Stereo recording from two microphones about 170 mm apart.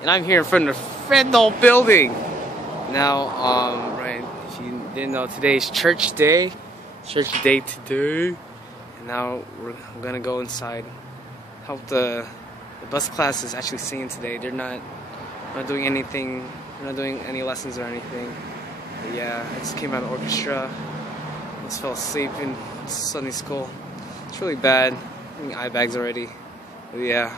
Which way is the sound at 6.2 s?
20° right (ahead or behind).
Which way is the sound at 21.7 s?
20° left (ahead or behind).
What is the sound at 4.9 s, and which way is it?
Speech, 10° right (ahead or behind).